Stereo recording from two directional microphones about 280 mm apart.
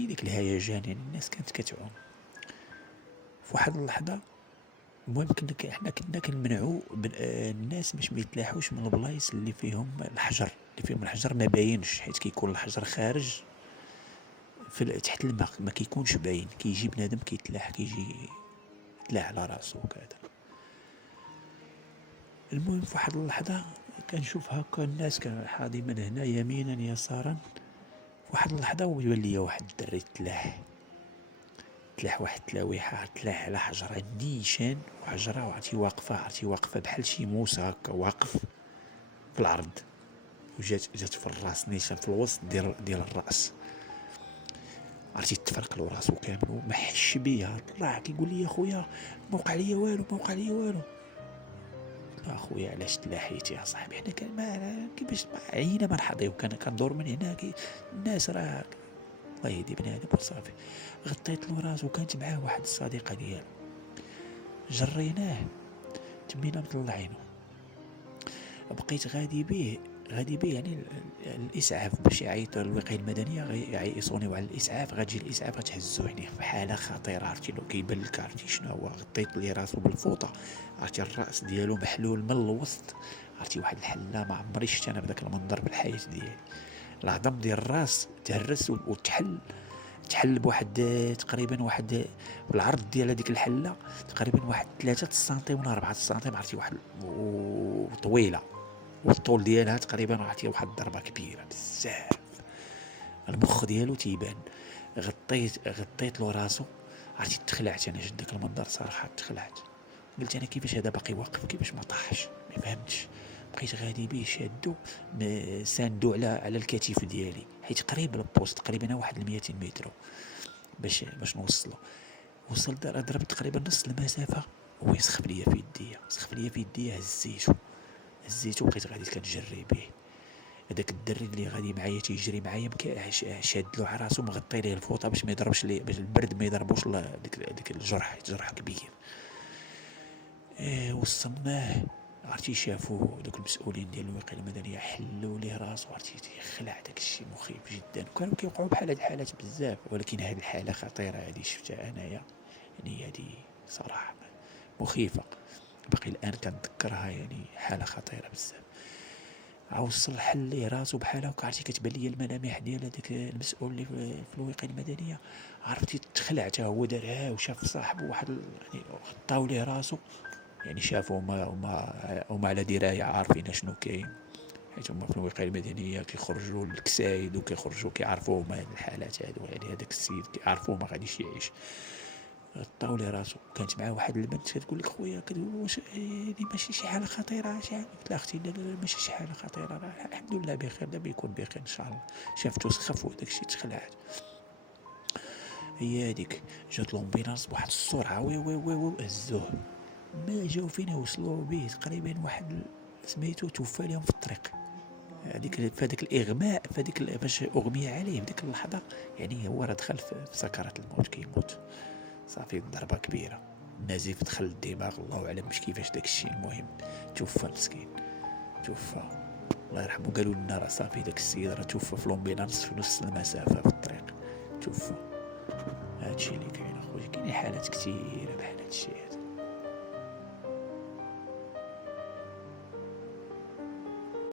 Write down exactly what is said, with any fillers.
ديك الهيجان، يعني الناس كانت كتعوم في واحد اللحظه. المهم كنا حنا كنا كنمنعوا الناس باش ما يتلاحوش من البلايص اللي فيهم الحجر اللي فيهم الحجر ما باينش، حيت كيكون الحجر خارج في تحت الماء ما كيكونش باين، كيجي بنادم كيتلاح كيجي يتلاح على راسو وكذا. المهم في واحد اللحظه كنشوف هكا الناس حاضي من هنا يمينا يسارا، في واحد اللحظه ويبان ليا واحد الدري تلاح تلاح واحد التلاويحه تلاح على حجره نيشان وحجره، وعرفتي واقفه عرفتي واقفه بحال شي موسى هكا واقف في العرض، وجات جات في الراس نيشان في الوسط ديال ديال الراس، عرفتي تفرق له راسو كامل وما حش بيا. طلع كيقول لي يا خويا ما وقع ليا والو ما وقع ليا والو. لا خويا علاش تلاحيت يا صاحبي؟ حنا كان ما كيفاش عينا ما نحضيو، كان كندور من هنا الناس راه الله يهدي بنادم وصافي. غطيت له راسو وكانت معاه واحد الصديقه ديالو، جريناه تمينا مطلعينو، بقيت غادي به غادي به يعني الاسعاف باش يعيطوا للوقايه المدنيه، غيصونيو على الاسعاف، غتجي الاسعاف غتهزو يعني في حاله خطيره. عرفتي لو كيبان لك عرفتي شنو هو، غطيت ليه راسو بالفوطه، عرفتي الراس ديالو محلول من الوسط، عرفتي واحد الحله ما عمري شفت انا بداك المنظر بالحياه ديالي. العظم ديال الراس تهرس وتحل تحل بواحد تقريبا واحد بالعرض ديال هذيك الحله تقريبا واحد ثلاثة سنتيم ولا أربعة سنتيم، عرفتي واحد وطويله، والطول ديالها تقريبا عرفتي واحد الضربه كبيره بزاف. المخ ديالو تيبان. غطيت غطيت له راسو، عرفتي تخلعت انا شد داك المنظر صراحه تخلعت. قلت انا كيفاش هذا باقي واقف، كيفاش ما طاحش ما فهمتش. بقيت غادي بيه شادو ساندو على على الكتف ديالي، حيت قريب للبوست تقريبا واحد مئتين متر باش باش نوصلو. وصل ضربت تقريبا نص المسافه وهو يسخف ليا في يديا سخف ليا في يديا هزيتو هزيتو بقيت غادي كنجري به. هذاك الدري اللي غادي معايا تيجري معايا شاد له على راسو مغطي ليه الفوطه باش ما يضربش ليه، باش البرد ما يضربوش ديك ديك الجرح، جرح كبير. ايه وصلناه، عرفتي شافوا دوك المسؤولين ديال الوقايه المدنيه حلوا ليه راسو، عرفتي تيخلع داك الشيء مخيف جدا. وكانوا كيوقعوا بحال هاد الحالات بزاف، ولكن هاد الحاله خطيره هذه شفتها انايا، يعني هذه صراحه مخيفه باقي الان كنتذكرها، يعني حاله خطيره بزاف. عوصل حل ليه راسو بحال هكا، عرفتي كتبان لي الملامح ديال هذاك المسؤول اللي في الوقايه المدنيه، عرفتي تخلع حتى هو دارها وشاف صاحبه واحد يعني غطاو ليه راسو، يعني شافوا هما هما هما على درايه عارفين شنو كاين، حيت هما في الوقايه المدنيه كيخرجوا للكسايد وكيخرجوا كيعرفوا هما هاد الحالات هادو، يعني هذاك السيد كيعرفوا ما غاديش يعيش. غطاو ليه راسو. كانت معاه واحد البنت كتقول لك خويا كتقول واش هادي ماشي شي حاله خطيره؟ شي قلت لها اختي لا ماشي شي حاله خطيره، الحمد لله بخير، دابا يكون بخير ان شاء الله. شافتو سخف وداك الشيء تخلعت. هي هذيك جات لومبيلانس بواحد السرعه وي وي وي وي هزوه، ما جاو فين يوصلوا به تقريبا واحد سميتو توفى لهم في الطريق. هذيك في هذاك الاغماء في هذيك فاش اغمي عليه في ديك اللحظه، يعني هو راه دخل في سكرات الموت كيموت صافي، ضربه كبيره، النزيف دخل الدماغ، الله اعلم مش كيفاش داك الشيء. المهم توفى مسكين توفى الله يرحمه. قالوا لنا راه صافي داك السيد راه توفى في لومبيلانس في نص المسافه في الطريق توفى. هادشي اللي كاين اخويا، كاين حالات كثيره بحال هادشي هذا.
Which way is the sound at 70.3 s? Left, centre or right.
Left.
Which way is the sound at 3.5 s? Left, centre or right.
Left.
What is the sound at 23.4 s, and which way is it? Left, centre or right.
Speech, left.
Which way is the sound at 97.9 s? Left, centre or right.
Left.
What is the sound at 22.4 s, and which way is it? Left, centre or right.
Speech, left.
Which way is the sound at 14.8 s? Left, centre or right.
Left.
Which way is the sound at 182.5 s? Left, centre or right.
Left.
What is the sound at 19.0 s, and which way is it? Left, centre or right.
Speech, left.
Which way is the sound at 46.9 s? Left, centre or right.
Left.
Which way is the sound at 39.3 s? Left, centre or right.
Left.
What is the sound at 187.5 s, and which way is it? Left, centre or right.
Speech, left.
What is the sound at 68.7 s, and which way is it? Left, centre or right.
Speech, left.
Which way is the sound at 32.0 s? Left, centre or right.
Left.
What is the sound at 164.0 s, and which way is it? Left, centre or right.
Speech, left.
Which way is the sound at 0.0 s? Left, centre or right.
Left.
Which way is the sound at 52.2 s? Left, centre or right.
Left.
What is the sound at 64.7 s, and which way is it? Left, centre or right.
Speech, left.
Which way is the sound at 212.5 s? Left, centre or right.
Left.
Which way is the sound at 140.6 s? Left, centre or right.
Left.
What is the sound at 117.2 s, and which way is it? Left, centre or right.
Speech, left.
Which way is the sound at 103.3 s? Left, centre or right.
Left.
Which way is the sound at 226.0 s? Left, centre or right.
Left.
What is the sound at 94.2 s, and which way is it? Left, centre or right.
Speech, left.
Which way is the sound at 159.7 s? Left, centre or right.
Left.